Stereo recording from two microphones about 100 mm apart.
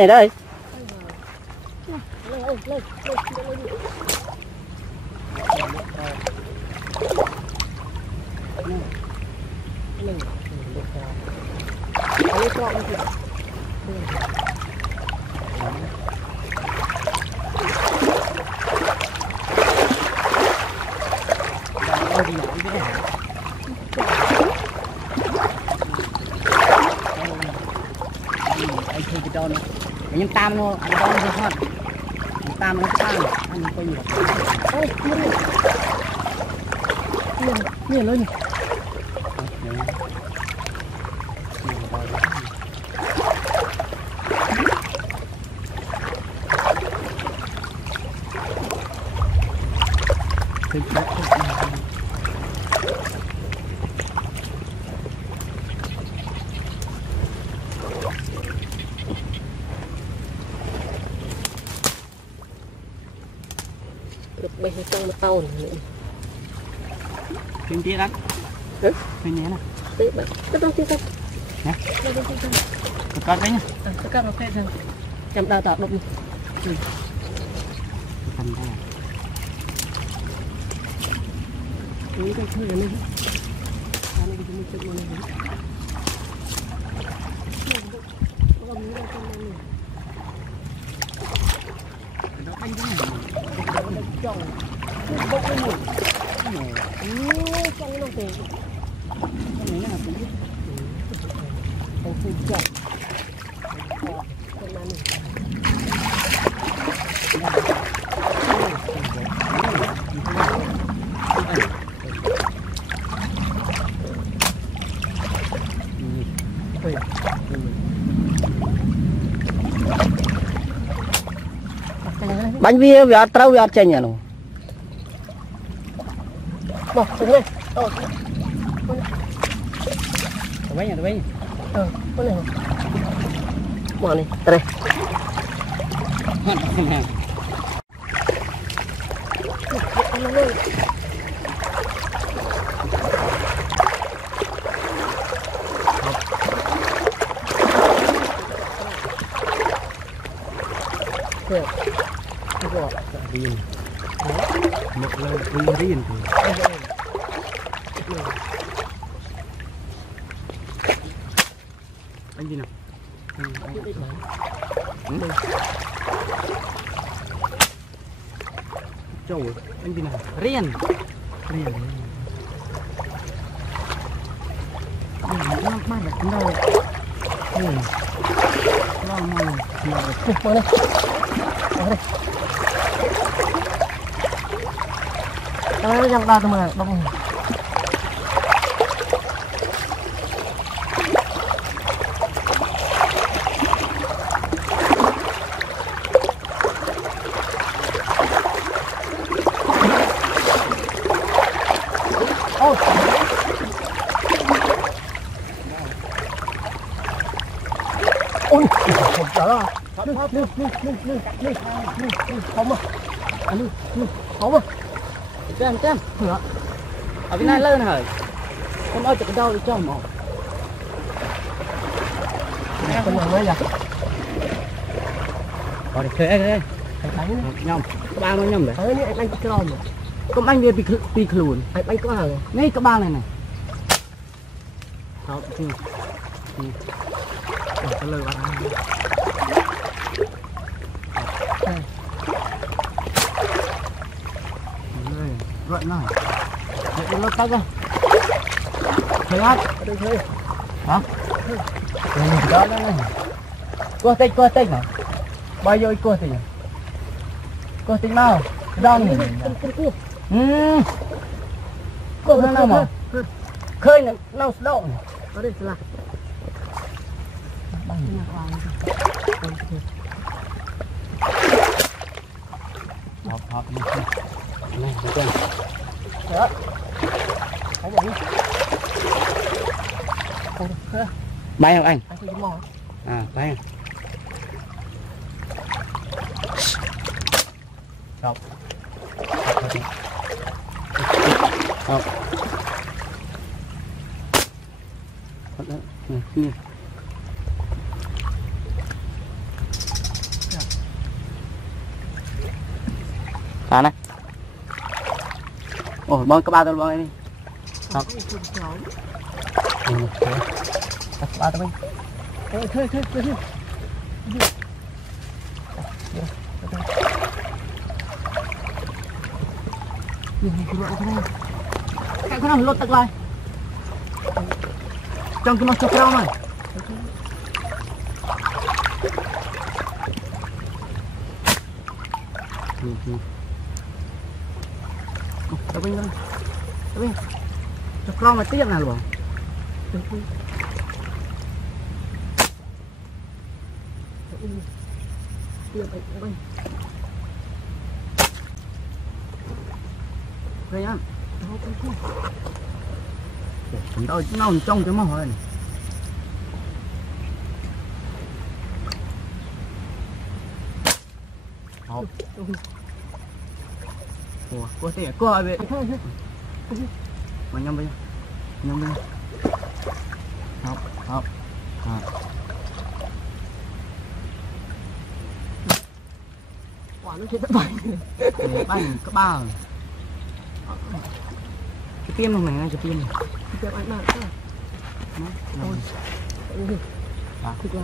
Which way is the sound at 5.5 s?
10° left (ahead or behind).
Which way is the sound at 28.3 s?
5° left (ahead or behind).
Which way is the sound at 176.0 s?
10° left (ahead or behind).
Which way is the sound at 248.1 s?
15° left (ahead or behind).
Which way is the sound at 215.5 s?
45° right (ahead or behind).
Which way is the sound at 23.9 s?
10° left (ahead or behind).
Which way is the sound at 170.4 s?
10° right (ahead or behind).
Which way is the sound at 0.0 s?
10° right (ahead or behind).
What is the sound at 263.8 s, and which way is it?
Speech, 5° left (ahead or behind).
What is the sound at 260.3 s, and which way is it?
Speech, 30° left (ahead or behind).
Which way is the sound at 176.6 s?
25° left (ahead or behind).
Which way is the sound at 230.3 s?
35° left (ahead or behind).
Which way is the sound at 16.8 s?
5° right (ahead or behind).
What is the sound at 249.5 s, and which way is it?
Speech, centre (ahead or behind).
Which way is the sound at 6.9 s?
20° right (ahead or behind).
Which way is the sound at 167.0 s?
65° left (ahead or behind).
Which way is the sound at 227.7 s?
5° left (ahead or behind).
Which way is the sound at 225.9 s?
10° left (ahead or behind).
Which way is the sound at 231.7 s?
5° right (ahead or behind).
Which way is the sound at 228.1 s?
15° left (ahead or behind).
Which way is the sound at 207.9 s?
20° left (ahead or behind).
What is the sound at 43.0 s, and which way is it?
Boat, 30° right (ahead or behind).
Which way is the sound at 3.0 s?
10° left (ahead or behind).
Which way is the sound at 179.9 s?
30° left (ahead or behind).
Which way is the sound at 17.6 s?
30° right (ahead or behind).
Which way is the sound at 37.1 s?
35° right (ahead or behind).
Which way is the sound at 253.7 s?
35° left (ahead or behind).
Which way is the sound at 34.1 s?
25° right (ahead or behind).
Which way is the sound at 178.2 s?
10° left (ahead or behind).